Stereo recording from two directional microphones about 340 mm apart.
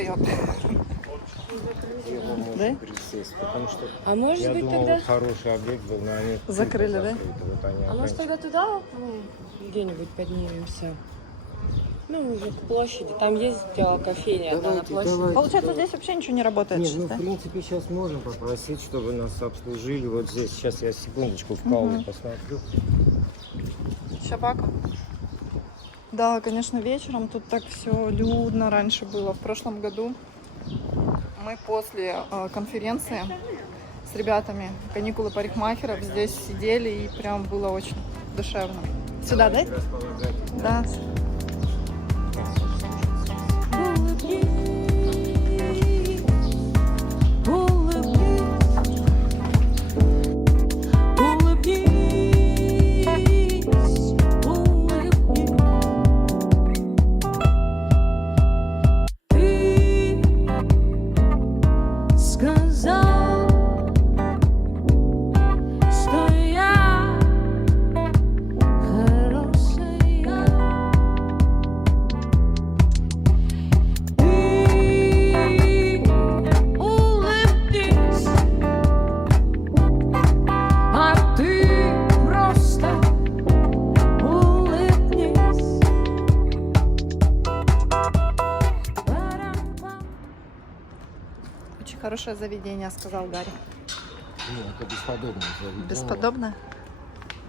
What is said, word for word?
Его можно да? присесть, потому что а может я быть думал, тогда... хороший объект был, но они закрыли, да? Вот они а может тогда туда, ну, где-нибудь поднимемся? Ну, уже к площади. Там есть кофейня давайте, на площади. Давайте, Получается, давайте. Здесь вообще ничего не работает? Нет, ну, да? в принципе, сейчас можно попросить, чтобы нас обслужили. Вот здесь. Сейчас я секундочку в каулу угу. посмотрю. Собака? Да, конечно, вечером тут так все людно раньше было. В прошлом году мы после э, конференции с ребятами каникулы парикмахеров здесь сидели и прям было очень душевно. Сюда, да? Да. Хорошее заведение, сказал Гарри. Ну, это бесподобное заведение. Бесподобное?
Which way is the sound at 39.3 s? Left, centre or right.
Left.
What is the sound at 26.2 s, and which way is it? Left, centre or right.
Speech, centre.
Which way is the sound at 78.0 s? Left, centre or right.
Centre.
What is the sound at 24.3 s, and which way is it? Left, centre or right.
Speech, centre.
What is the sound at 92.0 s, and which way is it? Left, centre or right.
A woman's voice, centre.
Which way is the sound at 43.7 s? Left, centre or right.
Centre.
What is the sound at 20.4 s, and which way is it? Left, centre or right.
Speech, left.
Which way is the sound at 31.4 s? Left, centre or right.
Centre.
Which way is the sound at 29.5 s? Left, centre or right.
Centre.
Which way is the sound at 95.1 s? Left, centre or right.
Centre.